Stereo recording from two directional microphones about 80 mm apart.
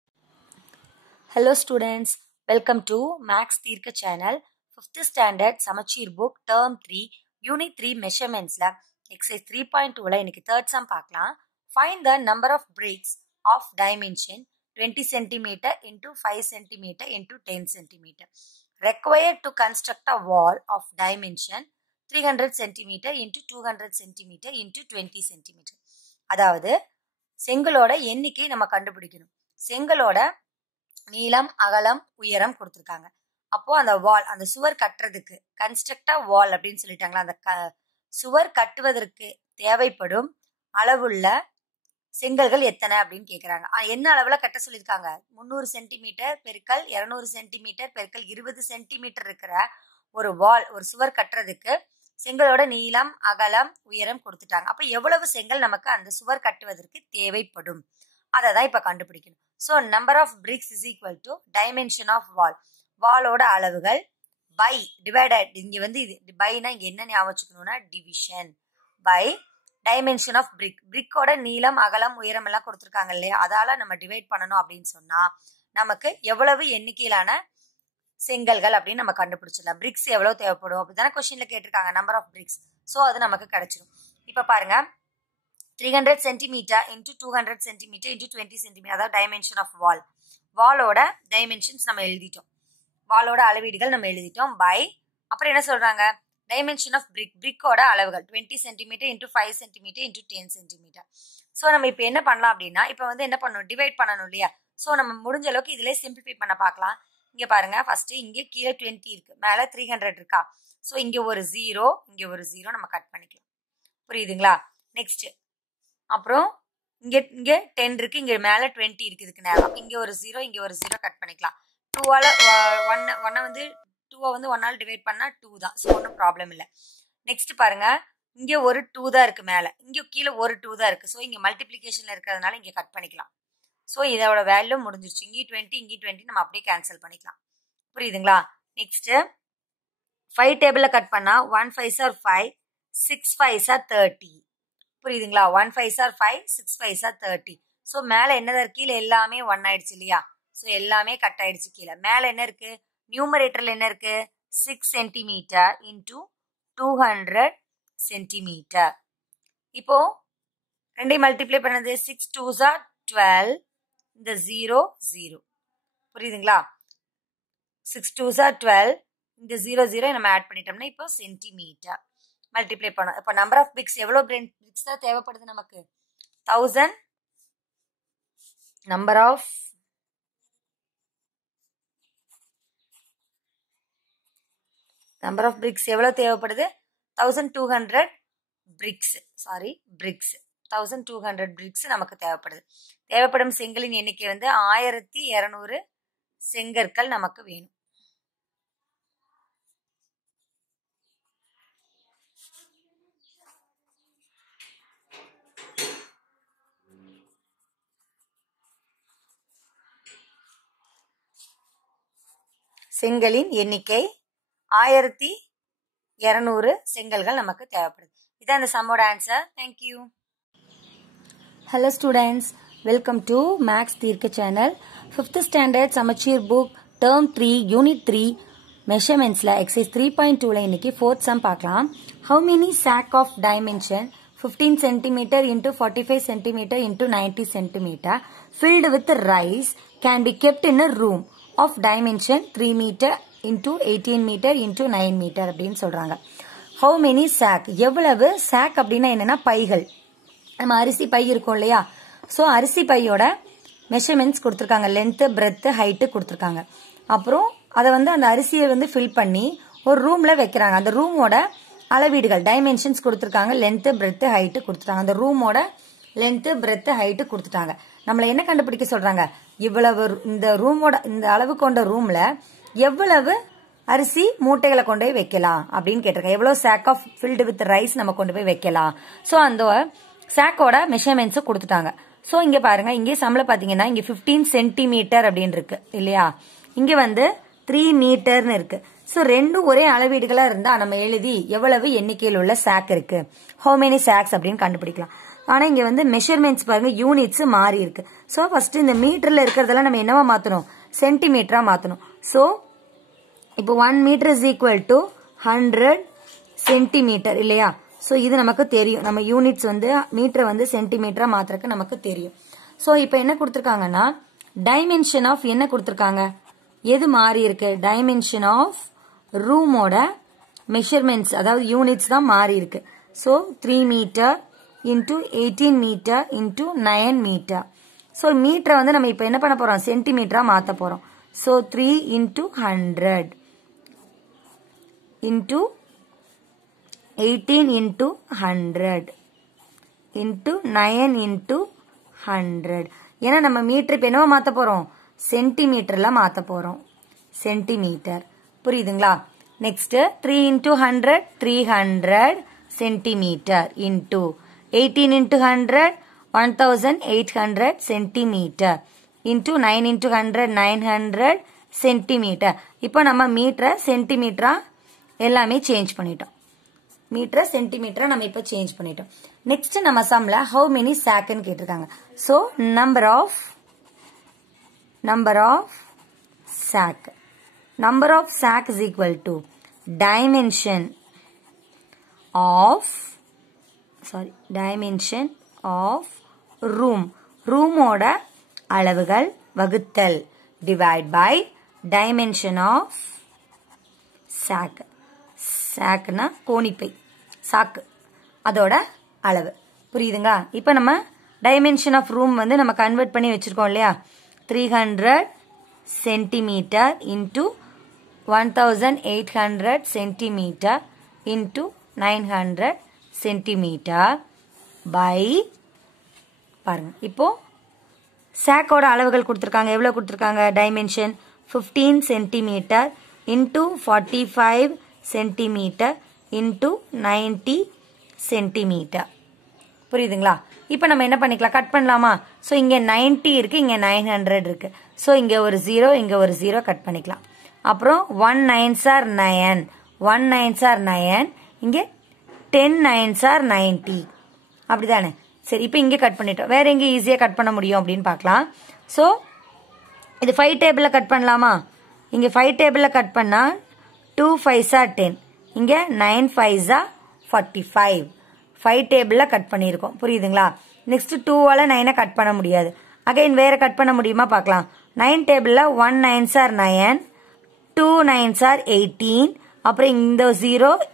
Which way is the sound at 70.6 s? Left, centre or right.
Right.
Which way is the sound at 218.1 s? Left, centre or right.
Right.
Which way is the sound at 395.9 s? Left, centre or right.
Right.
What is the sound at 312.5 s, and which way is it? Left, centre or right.
A woman's voice, right.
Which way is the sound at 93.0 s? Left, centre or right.
Right.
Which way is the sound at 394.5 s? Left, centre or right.
Right.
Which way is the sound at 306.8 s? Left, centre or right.
Right.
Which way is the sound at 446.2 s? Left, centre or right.
Centre.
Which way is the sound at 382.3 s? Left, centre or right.
Right.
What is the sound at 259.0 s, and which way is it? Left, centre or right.
A woman's voice, right.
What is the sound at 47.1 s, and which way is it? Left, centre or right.
A woman's voice, right.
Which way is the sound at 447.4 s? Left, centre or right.
Centre.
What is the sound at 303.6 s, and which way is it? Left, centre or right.
A woman's voice, right.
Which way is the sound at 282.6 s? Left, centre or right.
Right.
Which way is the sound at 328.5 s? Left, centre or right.
Right.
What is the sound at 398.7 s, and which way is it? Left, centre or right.
A woman's voice, right.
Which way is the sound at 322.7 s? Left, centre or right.
Right.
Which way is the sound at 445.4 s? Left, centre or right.
Right.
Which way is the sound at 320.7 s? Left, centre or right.
Right.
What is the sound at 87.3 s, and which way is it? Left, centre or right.
A woman's voice, right.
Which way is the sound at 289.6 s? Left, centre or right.
Right.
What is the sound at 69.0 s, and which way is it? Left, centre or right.
A woman's voice, right.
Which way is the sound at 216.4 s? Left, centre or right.
Right.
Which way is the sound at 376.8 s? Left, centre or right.
Right.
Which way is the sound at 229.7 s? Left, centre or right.
Right.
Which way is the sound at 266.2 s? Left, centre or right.
Right.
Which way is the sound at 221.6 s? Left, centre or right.
Right.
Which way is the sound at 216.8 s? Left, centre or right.
Right.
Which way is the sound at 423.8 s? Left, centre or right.
Centre.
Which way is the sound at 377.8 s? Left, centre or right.
Right.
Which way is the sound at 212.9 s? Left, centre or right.
Right.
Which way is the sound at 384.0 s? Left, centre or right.
Centre.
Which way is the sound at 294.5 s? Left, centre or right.
Centre.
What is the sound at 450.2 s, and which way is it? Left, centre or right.
A woman's voice, centre.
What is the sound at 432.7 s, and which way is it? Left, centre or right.
A woman's voice, centre.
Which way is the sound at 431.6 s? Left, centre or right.
Centre.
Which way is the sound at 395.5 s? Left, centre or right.
Centre.